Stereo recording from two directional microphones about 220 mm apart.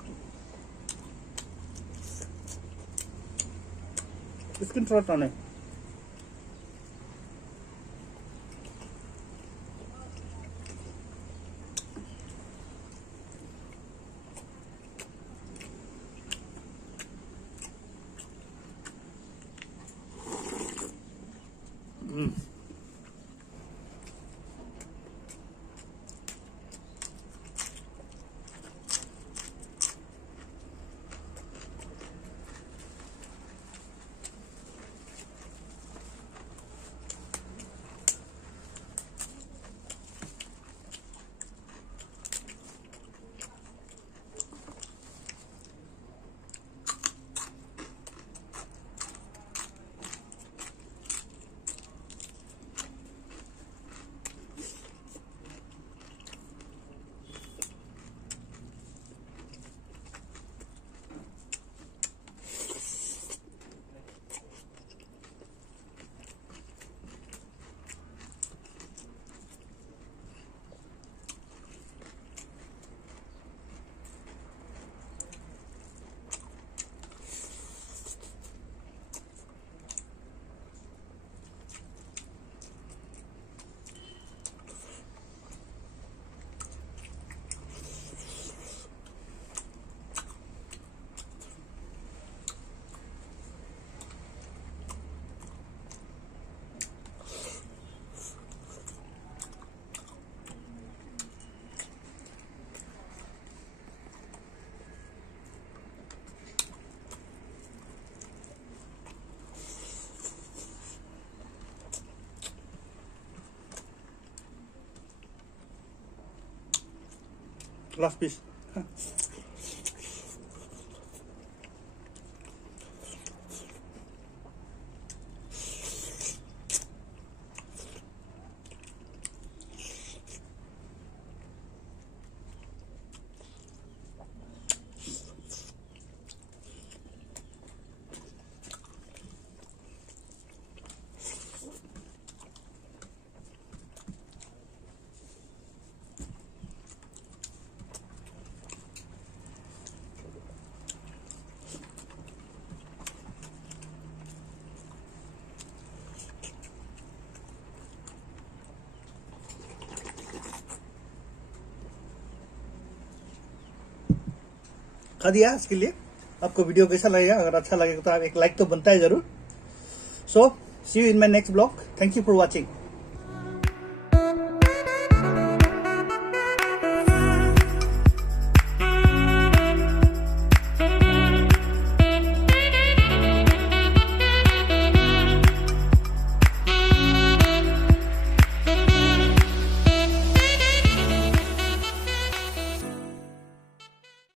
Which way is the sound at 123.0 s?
Centre (ahead or behind).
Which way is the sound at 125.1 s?
Centre (ahead or behind).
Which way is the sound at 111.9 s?
Centre (ahead or behind).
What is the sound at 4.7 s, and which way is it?
Speech, 5° left (ahead or behind).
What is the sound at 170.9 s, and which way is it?
A man's voice, 15° left (ahead or behind).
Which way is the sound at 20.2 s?
10° left (ahead or behind).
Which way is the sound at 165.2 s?
5° left (ahead or behind).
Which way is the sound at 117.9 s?
Centre (ahead or behind).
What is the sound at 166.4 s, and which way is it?
A man's voice, 20° left (ahead or behind).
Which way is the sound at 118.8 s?
Centre (ahead or behind).